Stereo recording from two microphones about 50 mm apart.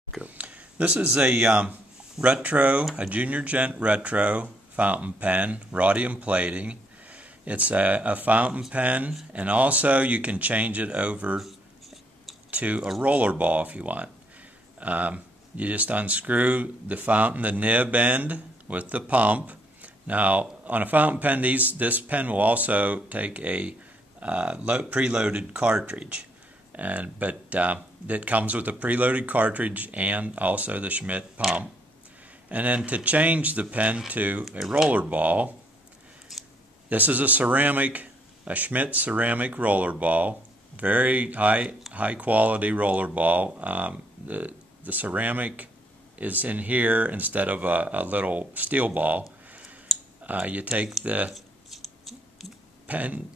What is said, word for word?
Go. This is a um, retro, a Junior Gent retro fountain pen, rhodium plating. It's a, a fountain pen, and also you can change it over to a roller ball if you want. Um, you just unscrew the fountain, the nib end with the pump. Now on a fountain pen, these this pen will also take a uh, preloaded cartridge, and but uh, that comes with a preloaded cartridge and also the Schmidt pump. And then to change the pen to a roller ball, this is a ceramic, a Schmidt ceramic roller ball, very high high quality roller ball. Um, the the ceramic is in here instead of a, a little steel ball. Uh, you take the pen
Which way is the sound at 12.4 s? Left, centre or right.
Right.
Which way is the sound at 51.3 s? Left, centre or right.
Centre.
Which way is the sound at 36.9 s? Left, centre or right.
Right.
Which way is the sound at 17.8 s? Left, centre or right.
Right.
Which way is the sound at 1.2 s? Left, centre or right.
Centre.